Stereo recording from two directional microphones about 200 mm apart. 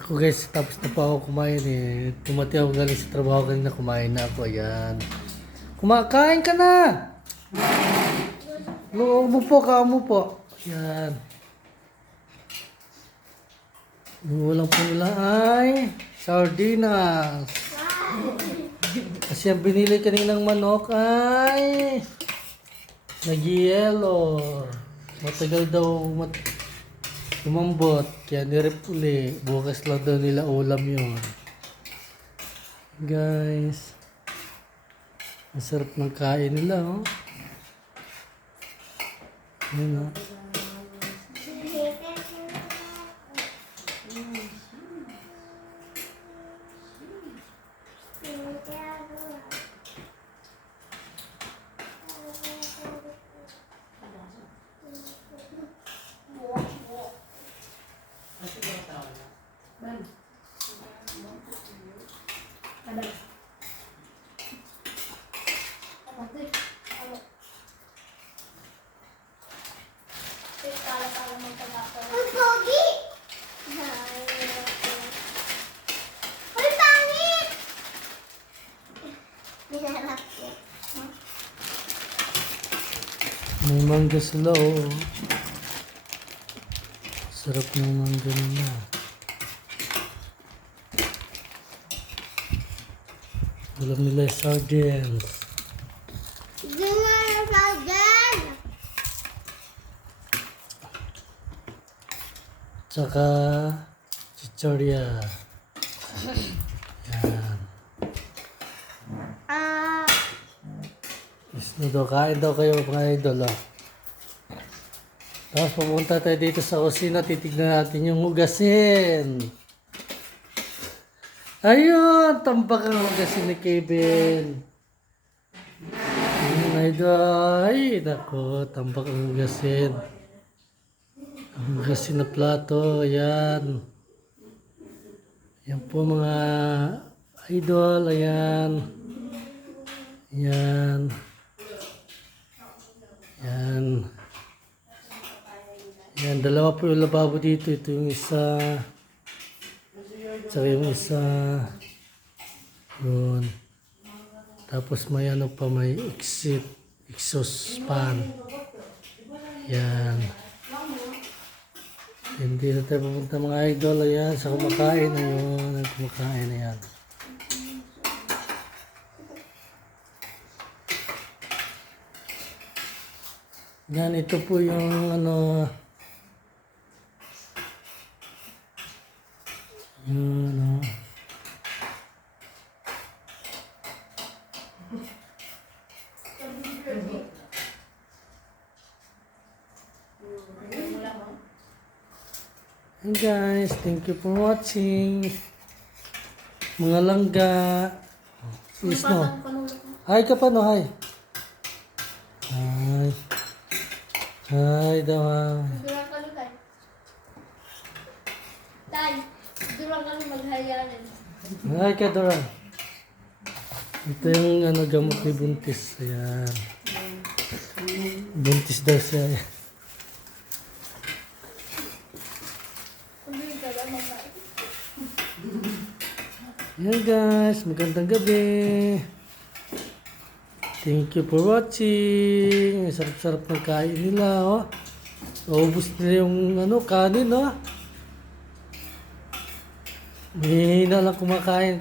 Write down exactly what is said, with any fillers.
Ako guys, tapos na pa ako kumain eh. Tumati ako galing sa trabaho kanina, kumain na ako. Ayan. Kumakain ka na! Umupo ka, umupo. Ayan. Walang po nila ay sardinas. Kasi ang binili kaninang manok ay nag-yelo. Matagal daw mat umambot, kaya nirep uli. Bukas lang daw nila ulam yun. Guys, ang sarap ng kain nila, oh. Ayan, oh. May mangga sila, oh. Sarap ng mangga nila. Ulam nila sardines. Hindi nga na sardines! Tsaka chichorya. Yan. Ah. Isno daw, kain daw kayo mga idol, oh. Tapos pupunta tayo dito sa kusina, titignan natin yung hugasin. Ayun, tambak ang hugasin ni Kevin. Ayun, idol. Ay, nako, tambak ang hugasin. Ang hugasin na plato, ayan. Ayan po mga idol, ayan. Ayan. Ayan. Ayan, dalawa po yung lababo dito. Ito yung isa. Tsaka yung isa. Yun. Tapos may ano pa, may exit, exhaust fan. Ayan. Hindi na tayo pupunta mga idol. Ayan, sa kumakain. Ayun, kumakain. Ayan. Yan, ito po yung ano, yung ano, and guys, thank you for watching. Mga langga. Sis, no? Hi ka pa, no? Hi. Hi. Hi daw. Durang ka nun, tay. Tay, durang kami maghayanin. Hi ka, Durang. Ito yung ano, gamot ni Buntis. Ayan. Buntis daw siya. Ayan guys, magandang gabi. Thank you for watching. Sarap-sarap ng kain nila, oh. Ubus na yung ano, kanin, oh. May hina lang kumakain.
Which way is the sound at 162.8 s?
15° left (ahead or behind).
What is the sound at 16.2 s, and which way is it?
Speech, centre (ahead or behind).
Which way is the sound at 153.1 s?
10° left (ahead or behind).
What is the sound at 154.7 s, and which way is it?
Speech, 5° left (ahead or behind).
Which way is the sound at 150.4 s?
10° left (ahead or behind).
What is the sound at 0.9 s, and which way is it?
Speech, 25° left (ahead or behind).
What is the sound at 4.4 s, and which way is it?
Speech, 50° left (ahead or behind).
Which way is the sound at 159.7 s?
5° left (ahead or behind).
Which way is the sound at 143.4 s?
5° left (ahead or behind).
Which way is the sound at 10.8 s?
Centre (ahead or behind).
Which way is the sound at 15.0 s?
Centre (ahead or behind).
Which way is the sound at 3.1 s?
25° left (ahead or behind).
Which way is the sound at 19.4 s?
Centre (ahead or behind).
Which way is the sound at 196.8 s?
5° right (ahead or behind).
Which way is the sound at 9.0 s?
5° left (ahead or behind).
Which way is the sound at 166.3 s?
10° left (ahead or behind).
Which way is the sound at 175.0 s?
15° left (ahead or behind).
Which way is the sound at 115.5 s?
10° left (ahead or behind).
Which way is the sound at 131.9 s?
5° left (ahead or behind).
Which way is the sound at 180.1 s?
30° left (ahead or behind).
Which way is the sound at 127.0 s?
10° left (ahead or behind).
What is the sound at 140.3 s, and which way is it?
Speech, 5° left (ahead or behind).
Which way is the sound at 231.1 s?
5° left (ahead or behind).